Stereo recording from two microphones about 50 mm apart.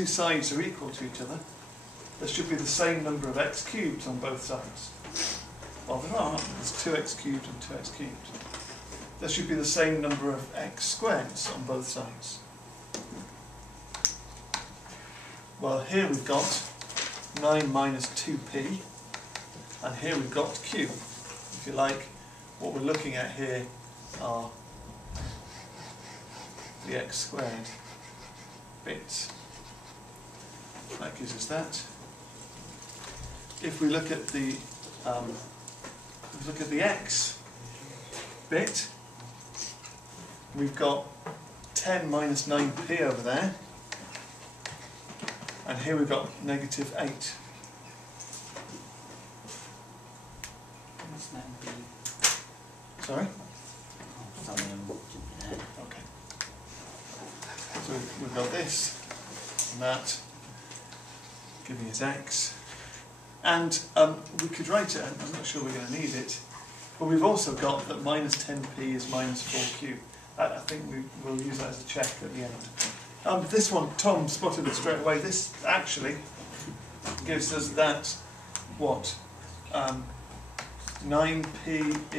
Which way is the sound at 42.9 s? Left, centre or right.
Centre.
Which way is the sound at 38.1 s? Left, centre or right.
Centre.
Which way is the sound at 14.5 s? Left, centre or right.
Centre.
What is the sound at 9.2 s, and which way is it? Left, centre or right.
Speech, centre.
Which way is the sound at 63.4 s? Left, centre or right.
Centre.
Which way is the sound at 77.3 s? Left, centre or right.
Centre.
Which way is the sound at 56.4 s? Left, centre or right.
Left.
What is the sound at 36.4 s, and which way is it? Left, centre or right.
Speech, centre.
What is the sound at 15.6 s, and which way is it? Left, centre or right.
Speech, centre.